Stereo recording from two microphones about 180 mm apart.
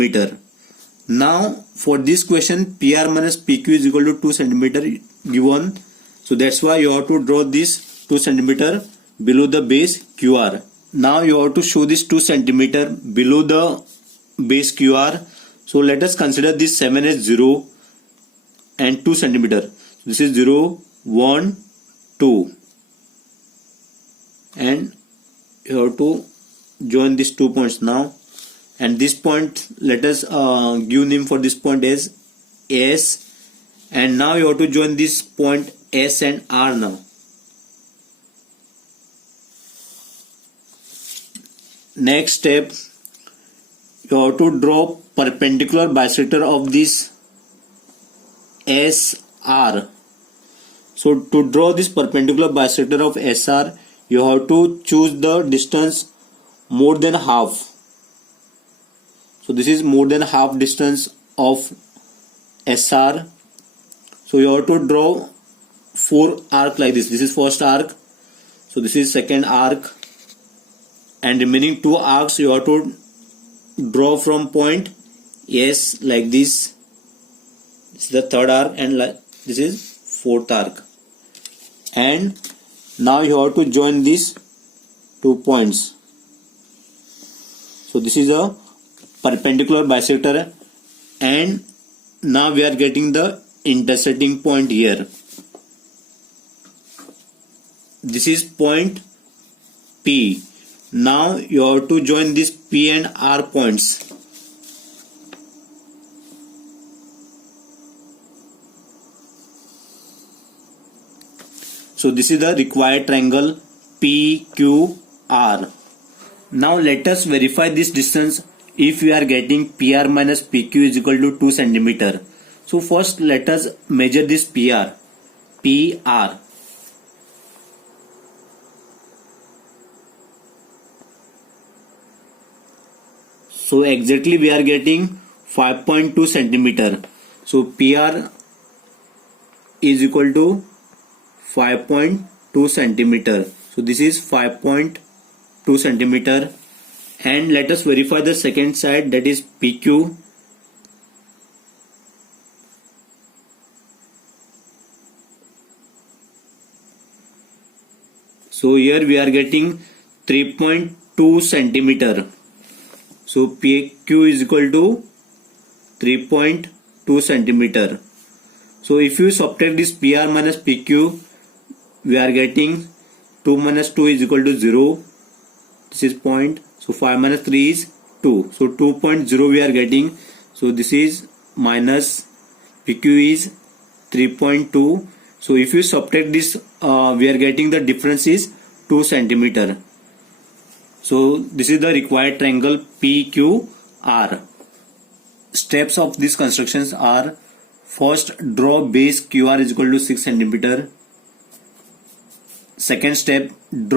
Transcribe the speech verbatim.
meter. Now for this question, P R minus P Q is equal to two centimeter given. So that's why you have to draw this two centimeter below the base Q R. Now you have to show this two centimeter below the base Q R. So let us consider this seven as zero and two centimeter. This is zero, one, two. And you have to join these two points now. And this point, let us uh, give name for this point as S. And now you have to join this point S and R now. Next step, you have to draw perpendicular bisector of this S R. So to draw this perpendicular bisector of S R, you have to choose the distance more than half. So this is more than half distance of S R. So you have to draw four arcs like this. This is first arc. So this is second arc. And remaining two arcs you have to draw from point S like this. This is the third arc and this is fourth arc. And now you have to join these two points. So this is a perpendicular bisector, and now we are getting the intersecting point here. This is point P. Now you have to join these P and R points. So this is the required triangle P Q R. Now let us verify this distance if we are getting P R minus P Q is equal to two centimeter. So first let us measure this P R. P R. So exactly we are getting five point two centimeter. So P R is equal to five point two centimeter. So this is five point two centimeter. And let us verify the second side, that is P Q. So here we are getting three point two centimeter. So P Q is equal to three point two centimeter. So if you subtract this P R minus P Q, we are getting two minus two is equal to zero. This is point. So five minus three is two. So two point zero we are getting. So this is minus P Q is three point two. So if you subtract this, uh, we are getting the difference is two centimeter. So this is the required triangle P Q R. Steps of these constructions are: first, draw base Q R is equal to six centimeter. Second step, draw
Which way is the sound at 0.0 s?
60° right (ahead or behind).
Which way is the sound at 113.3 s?
50° right (ahead or behind).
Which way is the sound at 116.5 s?
60° right (ahead or behind).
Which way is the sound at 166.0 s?
70° right (ahead or behind).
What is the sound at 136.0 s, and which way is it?
Speech, 50° right (ahead or behind).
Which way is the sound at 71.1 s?
50° right (ahead or behind).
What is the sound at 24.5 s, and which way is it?
Speech, 55° right (ahead or behind).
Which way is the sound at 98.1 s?
55° right (ahead or behind).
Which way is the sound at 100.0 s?
50° right (ahead or behind).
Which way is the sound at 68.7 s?
50° right (ahead or behind).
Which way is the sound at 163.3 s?
70° right (ahead or behind).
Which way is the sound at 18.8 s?
50° right (ahead or behind).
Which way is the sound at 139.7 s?
65° right (ahead or behind).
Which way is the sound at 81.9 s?
35° right (ahead or behind).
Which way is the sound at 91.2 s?
45° right (ahead or behind).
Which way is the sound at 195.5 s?
65° right (ahead or behind).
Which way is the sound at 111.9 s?
50° right (ahead or behind).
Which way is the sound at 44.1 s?
50° right (ahead or behind).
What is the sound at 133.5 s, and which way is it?
Speech, 50° right (ahead or behind).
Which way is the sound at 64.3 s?
50° right (ahead or behind).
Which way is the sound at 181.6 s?
65° right (ahead or behind).